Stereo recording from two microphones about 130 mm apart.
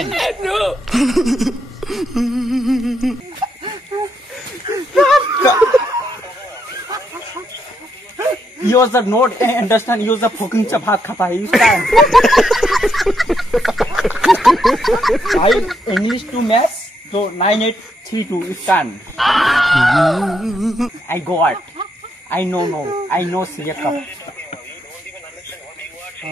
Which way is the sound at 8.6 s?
20° left (ahead or behind).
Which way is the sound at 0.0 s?
Centre (ahead or behind).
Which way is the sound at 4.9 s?
Centre (ahead or behind).